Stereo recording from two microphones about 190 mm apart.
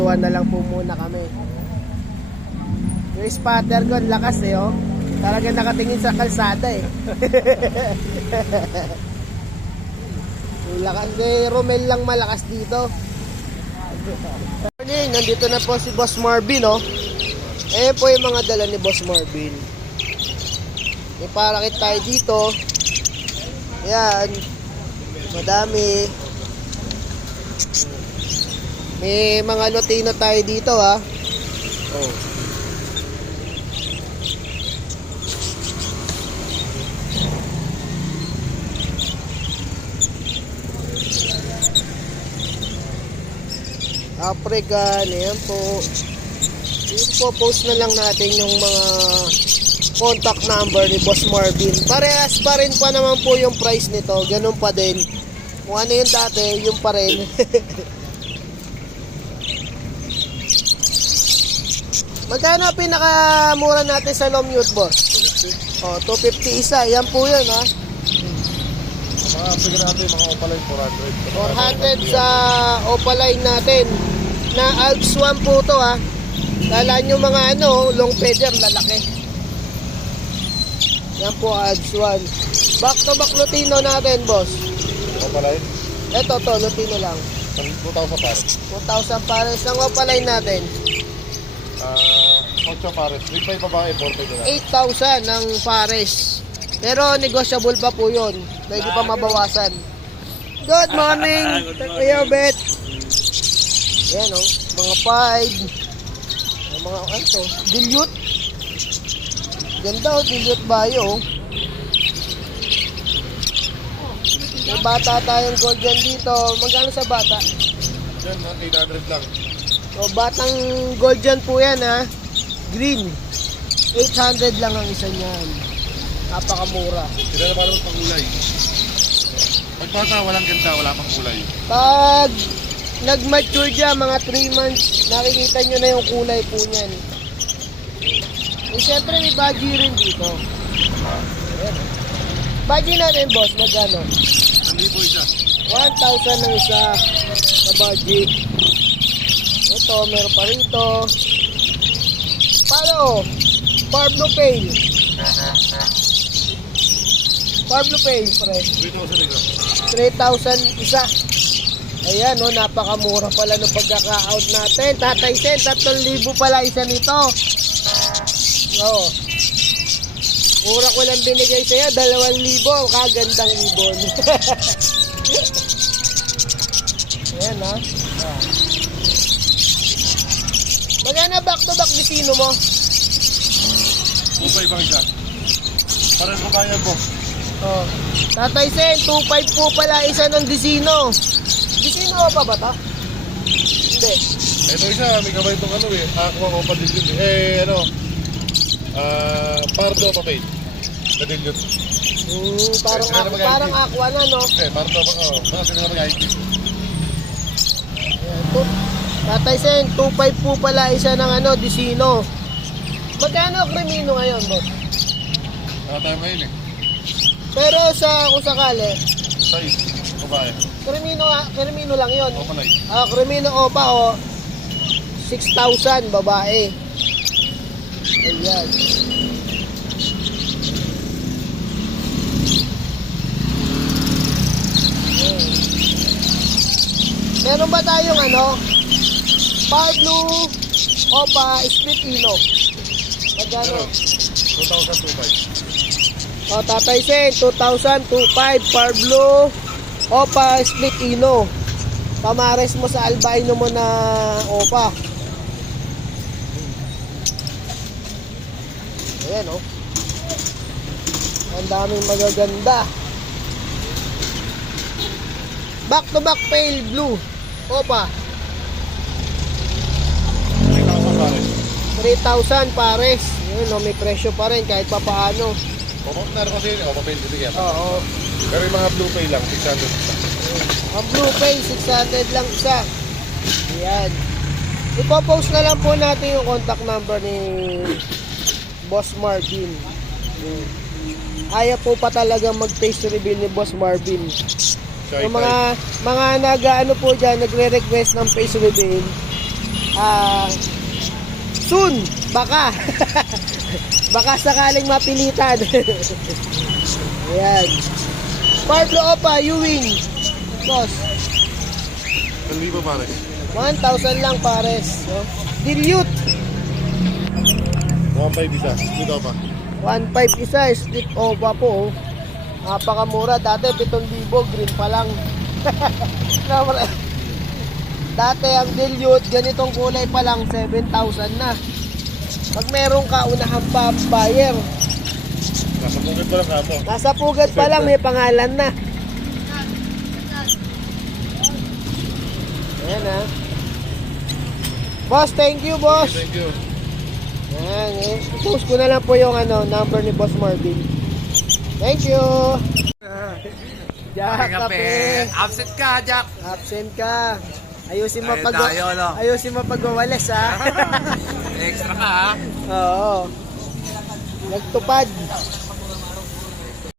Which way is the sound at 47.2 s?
15° right (ahead or behind).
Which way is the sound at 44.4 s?
15° right (ahead or behind).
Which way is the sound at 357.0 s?
10° left (ahead or behind).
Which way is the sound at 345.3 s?
15° right (ahead or behind).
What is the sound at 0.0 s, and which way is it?
Speech, 15° right (ahead or behind).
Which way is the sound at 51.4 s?
15° right (ahead or behind).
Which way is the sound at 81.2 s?
Centre (ahead or behind).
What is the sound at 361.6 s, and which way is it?
Speech, 25° right (ahead or behind).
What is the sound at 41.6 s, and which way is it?
Mouse, 55° right (ahead or behind).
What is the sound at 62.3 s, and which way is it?
Speech, 25° right (ahead or behind).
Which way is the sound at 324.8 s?
10° right (ahead or behind).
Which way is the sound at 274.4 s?
15° right (ahead or behind).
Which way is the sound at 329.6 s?
Centre (ahead or behind).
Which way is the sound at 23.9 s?
10° right (ahead or behind).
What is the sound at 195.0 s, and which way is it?
Speech, 50° right (ahead or behind).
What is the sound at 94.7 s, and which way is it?
A man's voice, 5° right (ahead or behind).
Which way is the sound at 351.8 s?
15° right (ahead or behind).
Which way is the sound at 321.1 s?
20° right (ahead or behind).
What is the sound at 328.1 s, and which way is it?
Speech, 5° right (ahead or behind).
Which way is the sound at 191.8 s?
25° right (ahead or behind).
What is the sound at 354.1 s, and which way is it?
Speech, 10° left (ahead or behind).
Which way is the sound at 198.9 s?
50° right (ahead or behind).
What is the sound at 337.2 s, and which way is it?
Speech, 10° right (ahead or behind).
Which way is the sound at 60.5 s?
90° right.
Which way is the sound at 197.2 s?
45° right (ahead or behind).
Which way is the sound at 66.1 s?
5° right (ahead or behind).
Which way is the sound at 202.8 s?
50° right (ahead or behind).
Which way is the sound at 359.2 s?
15° left (ahead or behind).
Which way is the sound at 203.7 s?
25° right (ahead or behind).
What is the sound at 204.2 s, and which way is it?
Speech, 40° right (ahead or behind).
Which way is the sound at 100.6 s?
20° right (ahead or behind).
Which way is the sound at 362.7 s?
5° right (ahead or behind).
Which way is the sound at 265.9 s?
20° right (ahead or behind).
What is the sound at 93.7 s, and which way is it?
Speech, 35° left (ahead or behind).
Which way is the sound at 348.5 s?
10° right (ahead or behind).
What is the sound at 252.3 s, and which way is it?
Speech, 15° right (ahead or behind).